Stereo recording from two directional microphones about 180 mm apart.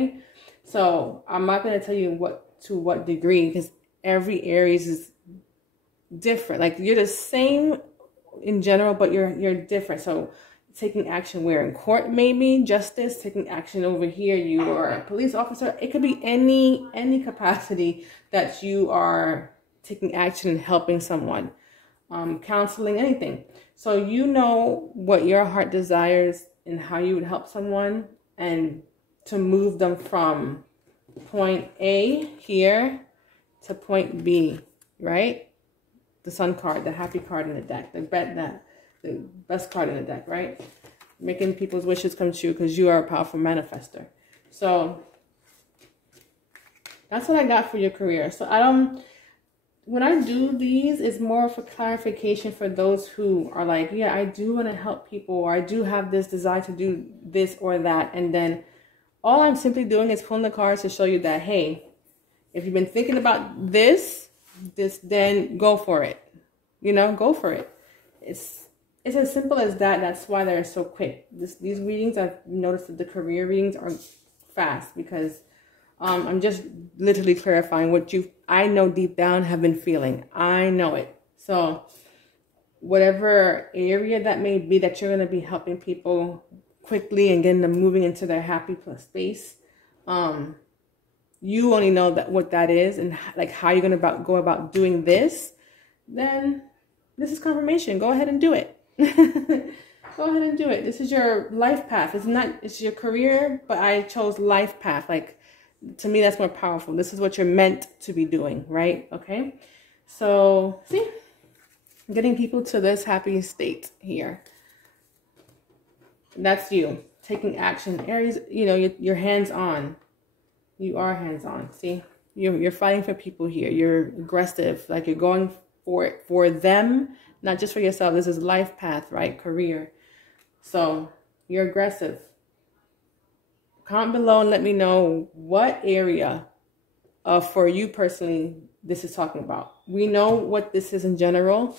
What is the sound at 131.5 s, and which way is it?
Speech, 40° left (ahead or behind).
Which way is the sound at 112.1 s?
40° left (ahead or behind).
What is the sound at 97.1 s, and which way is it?
Speech, 35° left (ahead or behind).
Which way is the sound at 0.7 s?
30° left (ahead or behind).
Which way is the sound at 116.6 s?
40° left (ahead or behind).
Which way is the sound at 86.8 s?
45° left (ahead or behind).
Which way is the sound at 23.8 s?
35° left (ahead or behind).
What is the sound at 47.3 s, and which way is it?
Speech, 35° left (ahead or behind).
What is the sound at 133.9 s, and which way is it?
Speech, 35° left (ahead or behind).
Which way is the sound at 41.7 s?
35° left (ahead or behind).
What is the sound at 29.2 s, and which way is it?
A woman's voice, 30° left (ahead or behind).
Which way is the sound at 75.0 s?
35° left (ahead or behind).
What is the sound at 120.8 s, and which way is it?
Speech, 35° left (ahead or behind).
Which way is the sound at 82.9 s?
40° left (ahead or behind).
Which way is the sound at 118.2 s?
40° left (ahead or behind).